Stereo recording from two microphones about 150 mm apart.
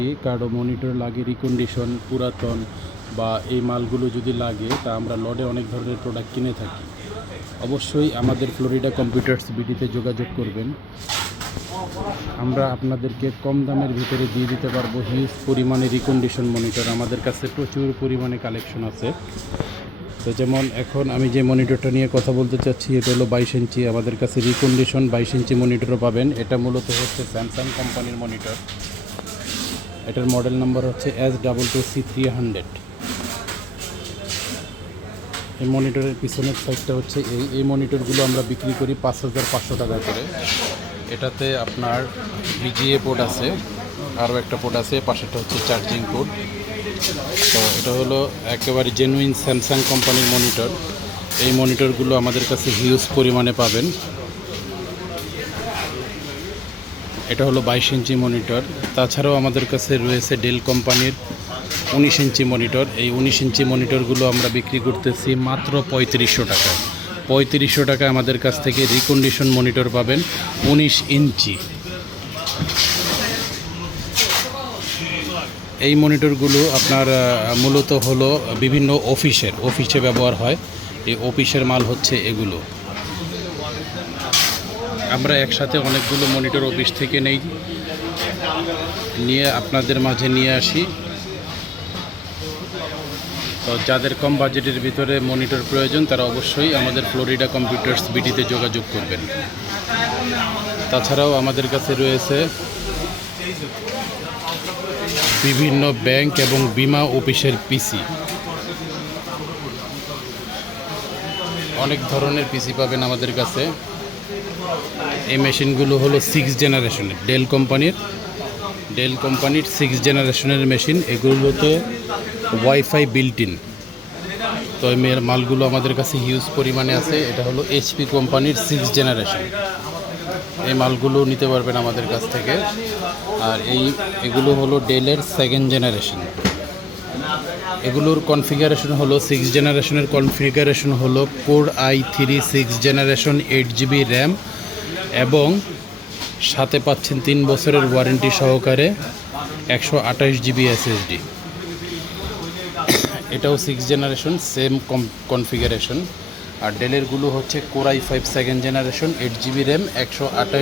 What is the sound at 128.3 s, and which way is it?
Speech, centre (ahead or behind).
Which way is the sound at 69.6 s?
15° right (ahead or behind).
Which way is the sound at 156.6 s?
10° left (ahead or behind).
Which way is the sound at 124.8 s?
Centre (ahead or behind).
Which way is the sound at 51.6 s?
10° right (ahead or behind).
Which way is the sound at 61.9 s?
20° right (ahead or behind).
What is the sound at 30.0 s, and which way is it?
Speech, 20° right (ahead or behind).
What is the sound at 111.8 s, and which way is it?
Speech, centre (ahead or behind).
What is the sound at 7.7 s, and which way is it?
Speech, 30° right (ahead or behind).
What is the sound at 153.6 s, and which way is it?
Speech, centre (ahead or behind).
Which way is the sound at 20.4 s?
15° right (ahead or behind).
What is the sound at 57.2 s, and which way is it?
Speech, centre (ahead or behind).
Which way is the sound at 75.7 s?
15° right (ahead or behind).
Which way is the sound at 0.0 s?
20° right (ahead or behind).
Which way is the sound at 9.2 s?
20° right (ahead or behind).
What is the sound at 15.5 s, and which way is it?
Speech, 20° right (ahead or behind).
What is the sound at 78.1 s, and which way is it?
Speech, 20° right (ahead or behind).